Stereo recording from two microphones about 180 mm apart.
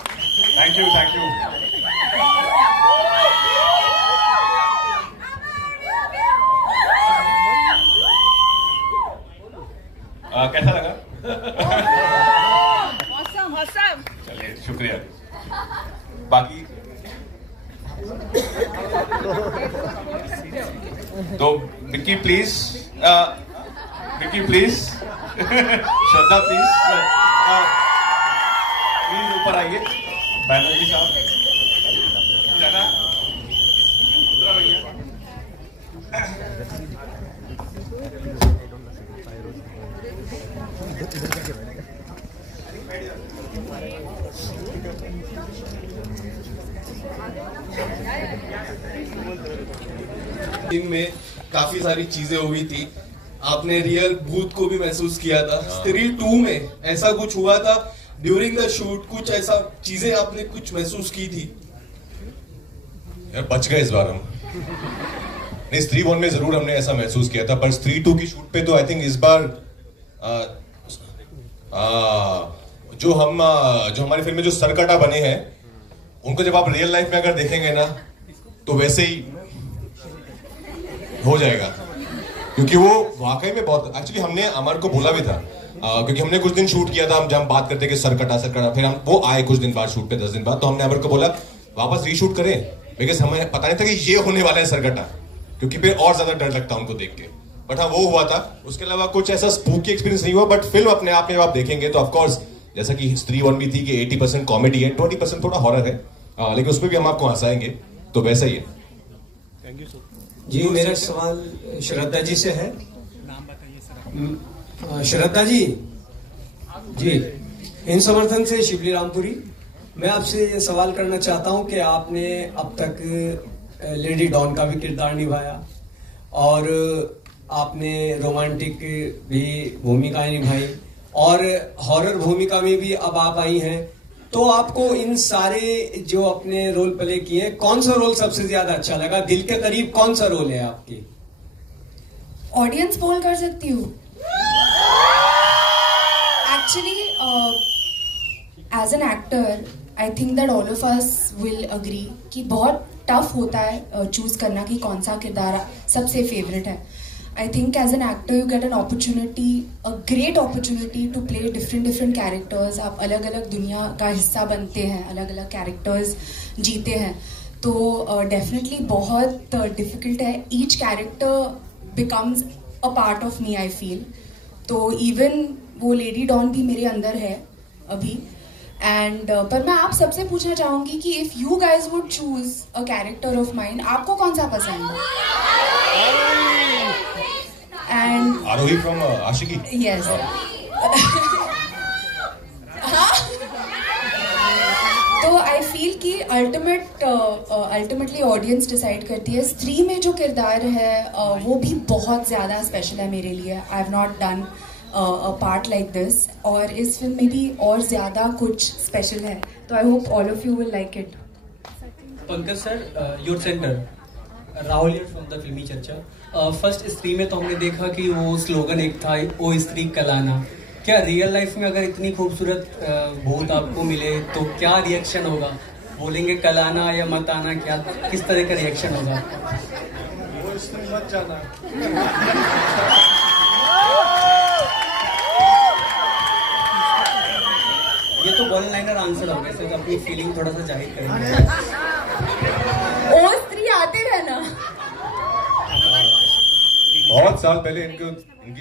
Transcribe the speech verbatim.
Thank you, thank you. uh, कैसा लगा? Awesome, awesome. चलिए शुक्रिया. बाकी तो Vicky please, Vicky please, Shraddha please, please ऊपर आइए. बैनर्जी साहब, जना, रुद्रा भैया. में काफी सारी चीजें हुई थी. आपने रियल भूत को भी महसूस किया था. स्त्री टू में ऐसा कुछ हुआ था ड्यूरिंग द शूट? कुछ ऐसा चीजें आपने कुछ महसूस की थी? यार बच गए इस बार हम. नहीं, स्त्री वन में जरूर हमने ऐसा महसूस किया था, पर स्त्री टू की शूट पे तो आई थिंक इस बार आ, आ, जो हम जो हमारी फिल्म में जो सरकटा बने हैं उनको जब आप रियल लाइफ में अगर देखेंगे ना तो वैसे ही हो जाएगा, क्योंकि वो वाकई में बहुत. एक्चुअली हमने अमर को बोला भी था, आ, क्योंकि हमने कुछ दिन शूट किया था. हम जब बात करते कि सरकटा सरकटा फिर हम वो आए कुछ दिन बाद शूट पे, दस दिन बाद, तो हमने अमर को बोला वापस रीशूट करें, बिकॉज हमें पता नहीं था कि ये होने वाला है सरकटा, क्योंकि फिर और ज्यादा डर लगता उनको देख के. बट हाँ वो हुआ था. उसके अलावा कुछ ऐसा स्पूकी एक्सपीरियंस नहीं हुआ. बट फिल्म अपने आप में आप देखेंगे तो ऑफकोर्स जैसा कि स्त्री वन भी थी कि अस्सी परसेंट कॉमेडी है, बीस परसेंट थोड़ा हॉरर है, आ, लेकिन उसमें भी हम आपको हंसाएंगे, तो वैसा ही है. Thank you sir. जी मेरा सवाल श्रद्धा जी से है. नाम बताइए सर. श्रद्धा जी जी इन समर्थन से शिवली रामपुरी. मैं आपसे ये सवाल करना चाहता हूं कि आपने अब तक लेडी डॉन का भी किरदार निभाया और आपने रोमांटिक भी भूमिकाएं निभाई और हॉरर भूमिका में भी अब आप आई हैं, तो आपको इन सारे जो अपने रोल प्ले किए कौन सा रोल सबसे ज्यादा अच्छा लगा? दिल के करीब कौन सा रोल है आपके? ऑडियंस पोल कर सकती हूँ. Actually as an actor I think that all of us will agree कि बहुत टफ होता है चूज uh, करना कि कौन सा किरदार सबसे फेवरेट है. I think as an actor you get an opportunity, a great opportunity to play different different characters. आप अलग अलग दुनिया का हिस्सा बनते हैं, अलग अलग characters जीते हैं, तो uh, definitely बहुत uh, difficult है. Each character becomes a part of me, I feel. तो even वो Lady Dawn भी मेरे अंदर है अभी. And uh, पर मैं आप सबसे पूछना चाहूँगी कि if you guys would choose a character of mine, आपको कौन सा पसंद है? And Arohi from uh, Ashiki. Yes. तो I feel कि ultimate uh, uh, ultimately audience decide करती है. स्त्री में जो किरदार है uh, वो भी बहुत ज़्यादा special है मेरे लिए. I have not done uh, a part like this. और इस फिल्म में भी और ज़्यादा कुछ special है. तो I hope all of you will like it. Pankaj sir, uh, your center. Rahul from the फिल्मी चर्चा. फर्स्ट स्त्री में तो हमने देखा कि वो स्लोगन एक था, ओ स्त्री कलाना. क्या रियल लाइफ में अगर इतनी खूबसूरत भूत आपको मिले तो क्या रिएक्शन होगा? बोलेंगे कलाना या मत आना? क्या किस तरह का रिएक्शन होगा? वो स्त्री मत जाना. ये तो वन लाइनर आंसर हो गया सर. अपनी फीलिंग थोड़ा सा जाहिर करेंगे. ओ स्त्री आते रहना. बहुत साल पहले इनको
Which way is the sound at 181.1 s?
50° left (ahead or behind).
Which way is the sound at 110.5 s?
45° left (ahead or behind).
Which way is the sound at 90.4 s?
45° left (ahead or behind).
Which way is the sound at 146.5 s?
50° left (ahead or behind).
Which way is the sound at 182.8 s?
50° left (ahead or behind).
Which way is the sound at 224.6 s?
45° left (ahead or behind).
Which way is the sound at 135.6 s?
50° left (ahead or behind).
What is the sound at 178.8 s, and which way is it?
Speech, 50° left (ahead or behind).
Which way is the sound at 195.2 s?
50° left (ahead or behind).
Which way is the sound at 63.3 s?
40° left (ahead or behind).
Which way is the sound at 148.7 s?
50° left (ahead or behind).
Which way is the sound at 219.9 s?
45° left (ahead or behind).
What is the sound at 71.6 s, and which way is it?
Speech, 40° left (ahead or behind).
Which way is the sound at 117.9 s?
50° left (ahead or behind).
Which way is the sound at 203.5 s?
50° left (ahead or behind).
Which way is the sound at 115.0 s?
50° left (ahead or behind).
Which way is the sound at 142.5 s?
50° left (ahead or behind).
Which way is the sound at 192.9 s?
50° left (ahead or behind).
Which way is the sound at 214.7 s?
45° left (ahead or behind).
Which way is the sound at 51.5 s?
45° left (ahead or behind).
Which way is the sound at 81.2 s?
45° left (ahead or behind).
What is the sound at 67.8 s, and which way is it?
A man's voice, 40° left (ahead or behind).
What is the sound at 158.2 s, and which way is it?
Speech, 50° left (ahead or behind).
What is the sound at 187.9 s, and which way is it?
A woman's voice, 45° left (ahead or behind).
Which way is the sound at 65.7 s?
40° left (ahead or behind).